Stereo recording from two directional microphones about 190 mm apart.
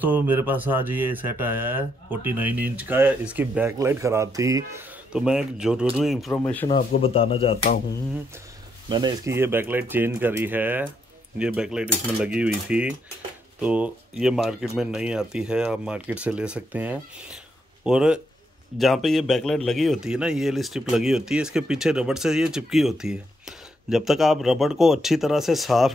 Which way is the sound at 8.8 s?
20° right (ahead or behind).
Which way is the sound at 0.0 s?
10° right (ahead or behind).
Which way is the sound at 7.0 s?
30° left (ahead or behind).